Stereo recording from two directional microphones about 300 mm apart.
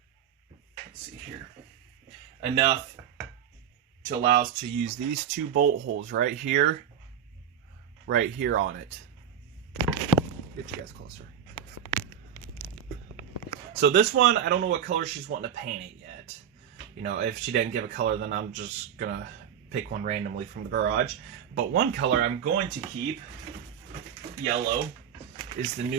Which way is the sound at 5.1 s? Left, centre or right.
Right.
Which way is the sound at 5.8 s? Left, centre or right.
Right.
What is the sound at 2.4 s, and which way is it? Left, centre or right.
Speech, centre.